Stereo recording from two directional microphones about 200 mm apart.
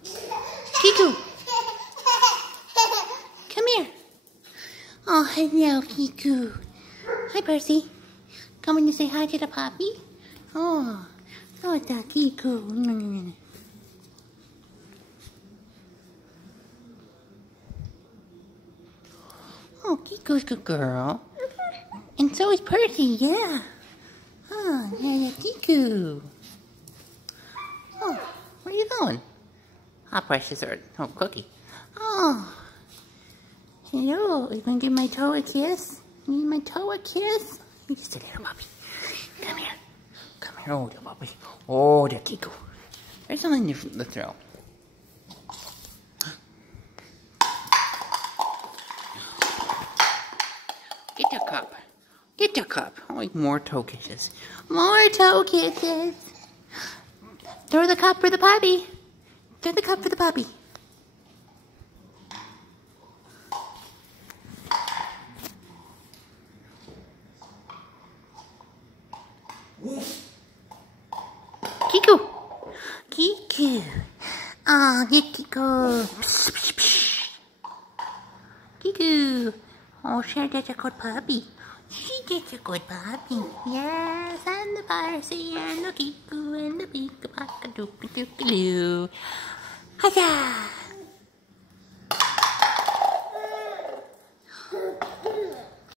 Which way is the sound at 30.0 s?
10° left (ahead or behind).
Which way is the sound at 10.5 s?
5° right (ahead or behind).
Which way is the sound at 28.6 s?
15° left (ahead or behind).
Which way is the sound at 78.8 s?
10° left (ahead or behind).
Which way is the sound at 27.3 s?
15° left (ahead or behind).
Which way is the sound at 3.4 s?
5° left (ahead or behind).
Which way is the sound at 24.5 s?
15° left (ahead or behind).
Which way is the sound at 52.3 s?
5° left (ahead or behind).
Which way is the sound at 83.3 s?
10° left (ahead or behind).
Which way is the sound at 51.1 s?
5° left (ahead or behind).